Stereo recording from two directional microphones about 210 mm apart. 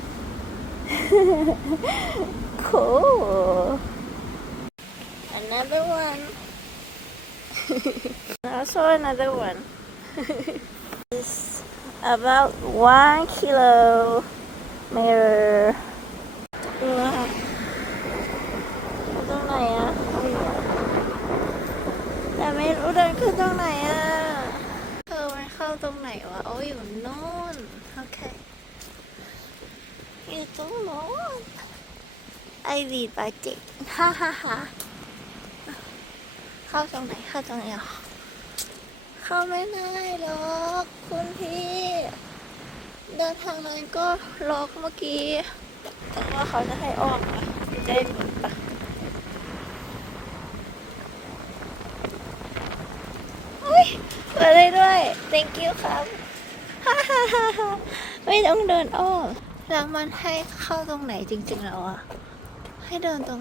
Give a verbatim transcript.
Cool. Another one. Also another one. It's about one kilo mirror. Wow. Ở này à? Là mấy ổ đenขึ้นตรงไหนอ่ะเออมันเข้าตรงไหนวะโอ้ยอยู่โน่นโอเคอยู่ตรงโน้นไอวีบาจิฮ่าฮ่าฮ่าเข้าตรงไหนเข้าตรงไหนอ่ะเข้าไม่ได้หรอกคุณพี่เดินทางนั้นก็ล็อกเมื่อกี้แต่ว่าเขาจะให้ออกนะจะได้หนีปะอุ้ยเปิดได้ด้วย thank you ครับฮ่าฮ่าฮ่าฮ่าไม่ต้องเดินอ้อมแล้วมันให้เข้าตรงไหนจริงๆแล้วอ่ะให้เดินตรง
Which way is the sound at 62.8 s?
15° right (ahead or behind).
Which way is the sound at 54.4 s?
5° left (ahead or behind).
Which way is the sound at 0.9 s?
15° left (ahead or behind).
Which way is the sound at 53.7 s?
Centre (ahead or behind).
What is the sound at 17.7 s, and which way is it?
Vehicle, 55° left (ahead or behind).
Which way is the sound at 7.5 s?
15° right (ahead or behind).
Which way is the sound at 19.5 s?
5° right (ahead or behind).